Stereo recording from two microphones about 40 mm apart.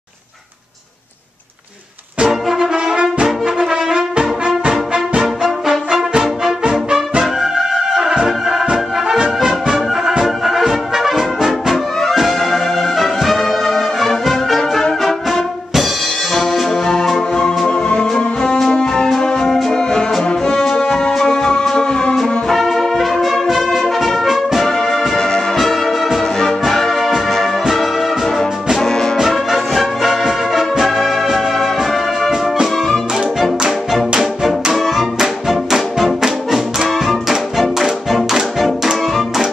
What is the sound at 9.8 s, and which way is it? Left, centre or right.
Music, centre.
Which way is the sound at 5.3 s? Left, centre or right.
Centre.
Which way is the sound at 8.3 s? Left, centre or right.
Centre.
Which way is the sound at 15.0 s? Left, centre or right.
Centre.